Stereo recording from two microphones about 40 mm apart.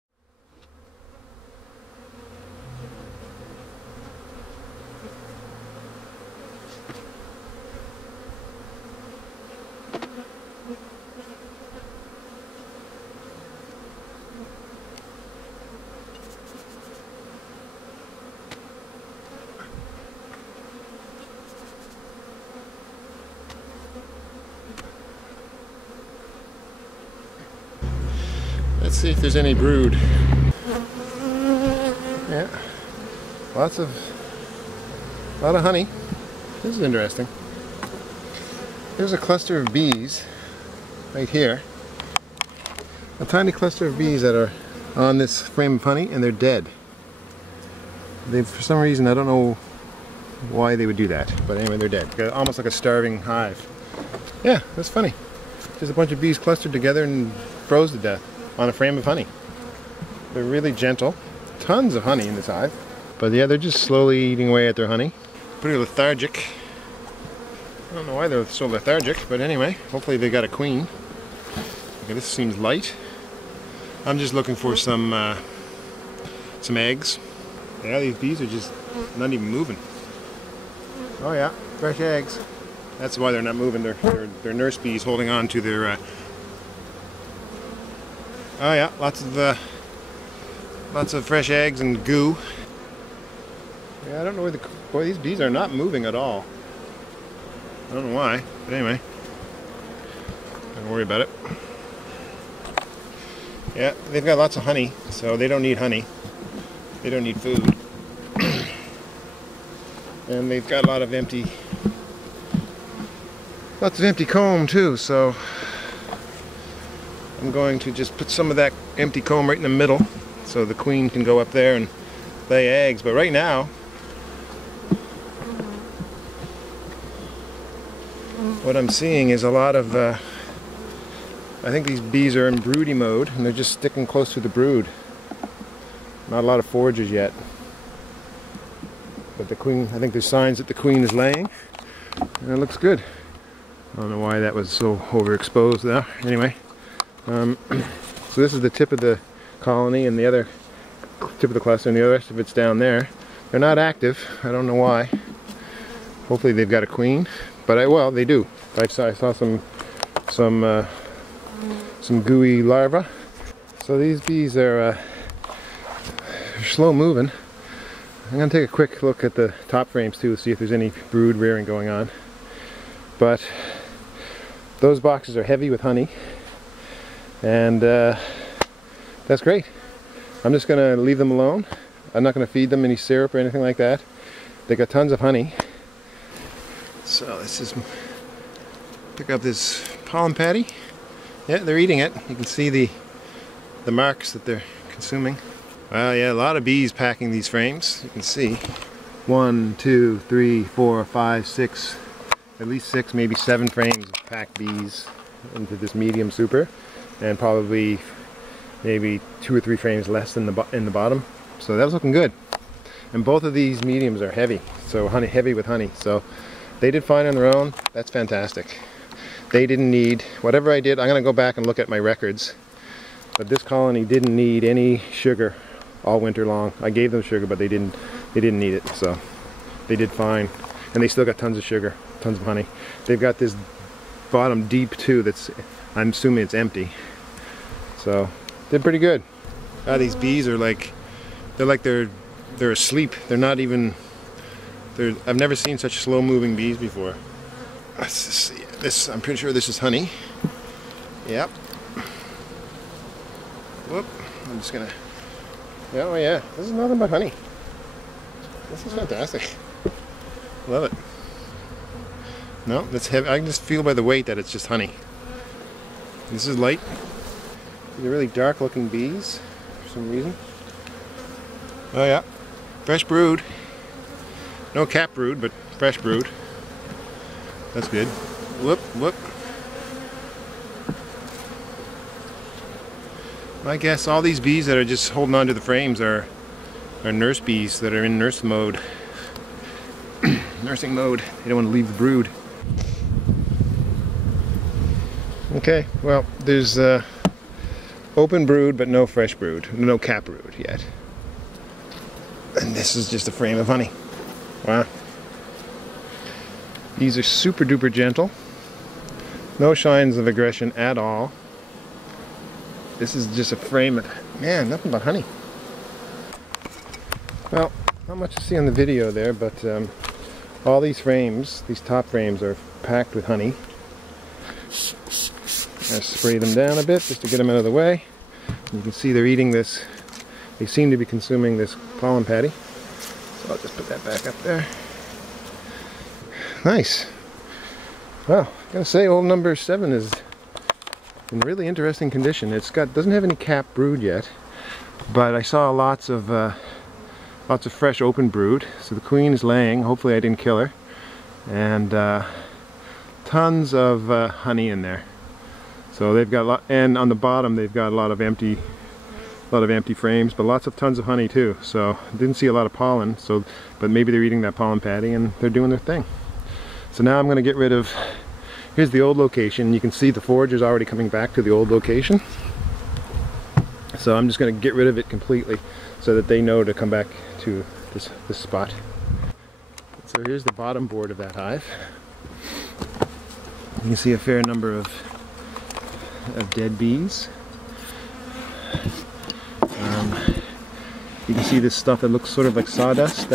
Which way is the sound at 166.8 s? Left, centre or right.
Centre.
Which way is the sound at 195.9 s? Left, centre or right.
Centre.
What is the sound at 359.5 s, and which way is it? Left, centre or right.
Speech, centre.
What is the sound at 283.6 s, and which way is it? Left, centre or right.
Speech, centre.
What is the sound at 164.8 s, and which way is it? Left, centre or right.
Speech, right.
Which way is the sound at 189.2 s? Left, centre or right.
Centre.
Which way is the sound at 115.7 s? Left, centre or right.
Centre.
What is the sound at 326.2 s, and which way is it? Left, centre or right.
Sanding, right.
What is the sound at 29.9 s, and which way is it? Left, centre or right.
Speech, centre.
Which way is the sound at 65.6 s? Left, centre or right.
Centre.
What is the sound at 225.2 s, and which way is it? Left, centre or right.
Speech, centre.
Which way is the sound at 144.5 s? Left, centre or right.
Centre.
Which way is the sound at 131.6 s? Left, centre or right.
Centre.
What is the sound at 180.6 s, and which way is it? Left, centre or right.
Bee, centre.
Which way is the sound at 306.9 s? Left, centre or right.
Centre.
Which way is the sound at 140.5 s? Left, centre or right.
Left.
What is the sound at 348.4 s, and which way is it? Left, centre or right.
Speech, centre.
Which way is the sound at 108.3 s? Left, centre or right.
Centre.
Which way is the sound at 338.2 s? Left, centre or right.
Right.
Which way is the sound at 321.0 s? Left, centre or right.
Centre.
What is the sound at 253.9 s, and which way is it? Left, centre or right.
Speech, centre.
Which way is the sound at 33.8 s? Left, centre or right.
Right.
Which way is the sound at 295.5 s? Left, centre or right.
Centre.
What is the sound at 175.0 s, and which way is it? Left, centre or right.
Speech, centre.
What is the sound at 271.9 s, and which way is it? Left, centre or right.
Speech, centre.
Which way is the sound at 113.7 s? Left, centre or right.
Centre.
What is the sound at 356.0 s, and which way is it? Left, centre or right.
Speech, centre.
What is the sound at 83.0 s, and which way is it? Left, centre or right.
Speech, centre.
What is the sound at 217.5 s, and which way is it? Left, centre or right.
Speech, left.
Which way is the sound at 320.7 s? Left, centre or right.
Centre.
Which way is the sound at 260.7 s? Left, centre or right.
Centre.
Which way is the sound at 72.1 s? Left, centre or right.
Centre.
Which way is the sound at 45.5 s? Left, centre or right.
Right.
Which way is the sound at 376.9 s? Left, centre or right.
Centre.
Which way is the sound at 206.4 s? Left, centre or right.
Centre.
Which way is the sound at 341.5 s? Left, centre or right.
Centre.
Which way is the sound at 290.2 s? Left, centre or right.
Right.